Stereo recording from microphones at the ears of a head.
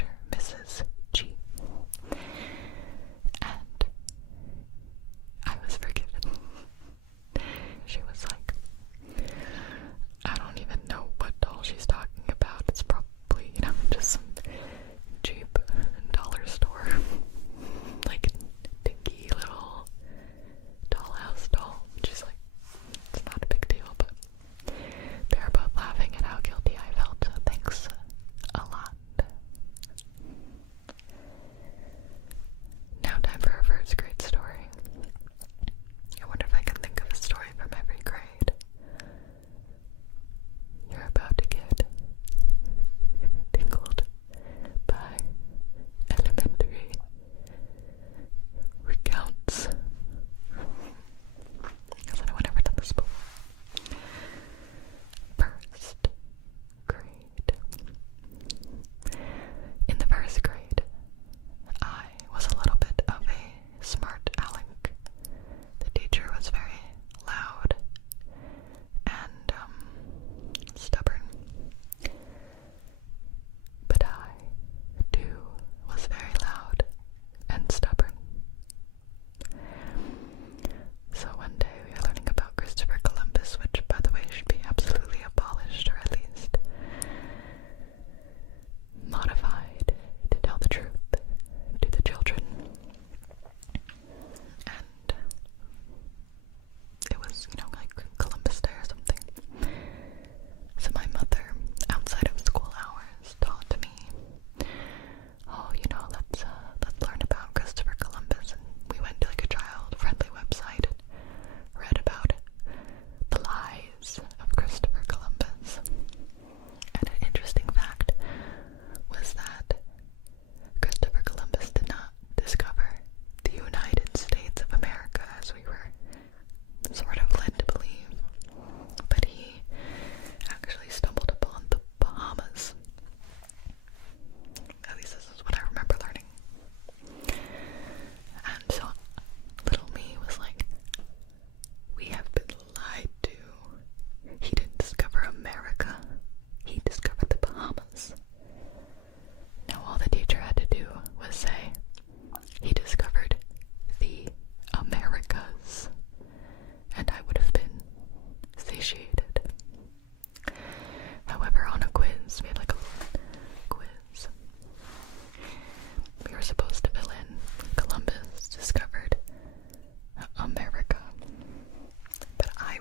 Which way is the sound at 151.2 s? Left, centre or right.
Left.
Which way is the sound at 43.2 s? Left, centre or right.
Left.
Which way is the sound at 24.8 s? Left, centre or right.
Right.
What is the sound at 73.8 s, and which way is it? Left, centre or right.
Whispering, left.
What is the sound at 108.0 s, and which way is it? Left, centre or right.
Whispering, right.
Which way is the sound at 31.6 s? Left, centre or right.
Left.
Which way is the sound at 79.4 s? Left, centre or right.
Left.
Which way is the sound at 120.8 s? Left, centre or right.
Left.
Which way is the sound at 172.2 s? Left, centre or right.
Left.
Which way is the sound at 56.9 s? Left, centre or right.
Right.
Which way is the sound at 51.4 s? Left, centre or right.
Right.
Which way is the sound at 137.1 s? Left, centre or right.
Right.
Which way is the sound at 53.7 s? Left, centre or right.
Right.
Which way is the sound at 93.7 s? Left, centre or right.
Right.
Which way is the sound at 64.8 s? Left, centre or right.
Right.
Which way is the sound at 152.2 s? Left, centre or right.
Left.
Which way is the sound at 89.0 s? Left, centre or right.
Left.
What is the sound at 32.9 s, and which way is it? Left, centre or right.
Whispering, left.